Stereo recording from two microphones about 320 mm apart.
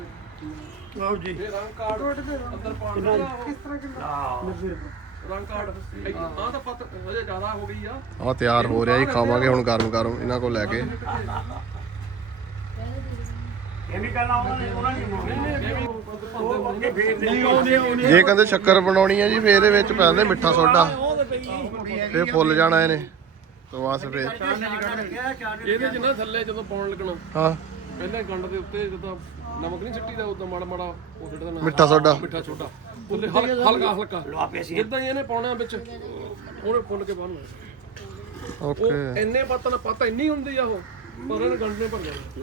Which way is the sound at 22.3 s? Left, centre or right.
Centre.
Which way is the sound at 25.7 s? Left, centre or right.
Right.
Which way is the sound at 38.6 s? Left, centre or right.
Centre.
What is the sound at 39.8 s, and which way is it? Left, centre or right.
Speech, right.